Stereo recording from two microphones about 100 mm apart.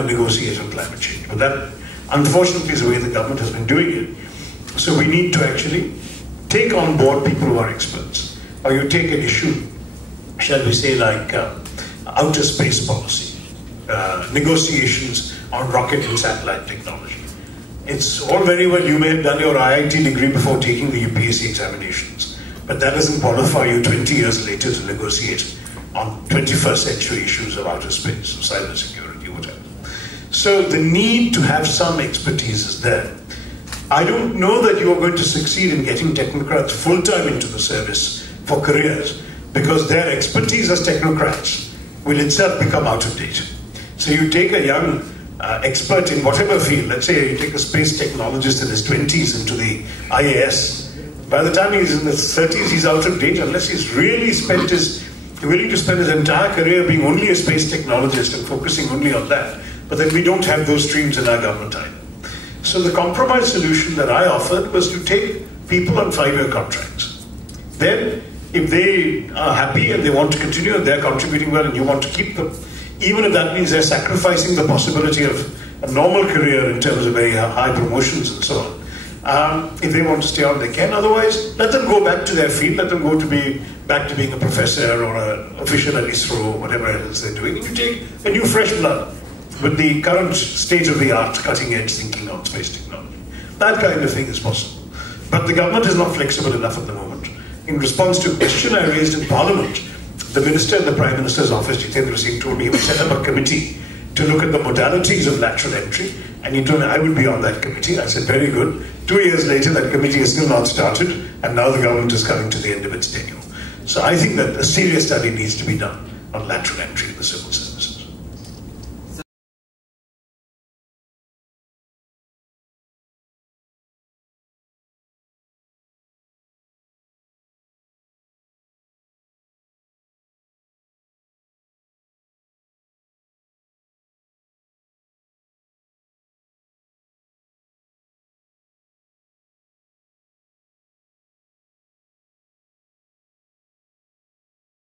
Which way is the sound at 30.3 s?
30° left (ahead or behind).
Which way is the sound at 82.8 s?
25° left (ahead or behind).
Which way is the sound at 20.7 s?
25° left (ahead or behind).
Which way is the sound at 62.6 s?
25° left (ahead or behind).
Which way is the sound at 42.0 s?
30° left (ahead or behind).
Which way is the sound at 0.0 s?
30° left (ahead or behind).